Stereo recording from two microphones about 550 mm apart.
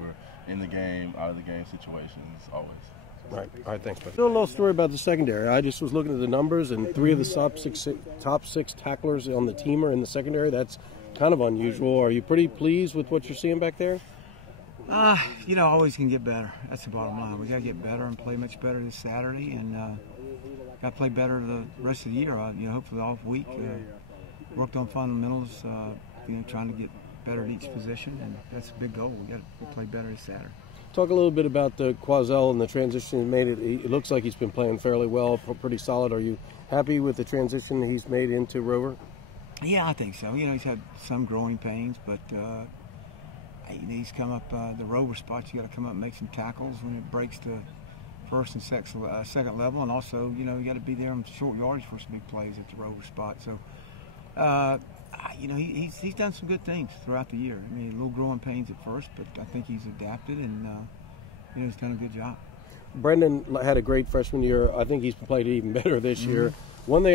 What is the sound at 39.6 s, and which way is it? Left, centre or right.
Speech, right.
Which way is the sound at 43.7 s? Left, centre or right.
Right.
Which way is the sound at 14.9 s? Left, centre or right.
Right.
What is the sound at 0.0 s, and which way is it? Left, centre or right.
Speech, right.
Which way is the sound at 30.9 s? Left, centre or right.
Centre.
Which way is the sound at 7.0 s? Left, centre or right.
Centre.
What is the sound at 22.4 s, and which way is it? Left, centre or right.
Speech, right.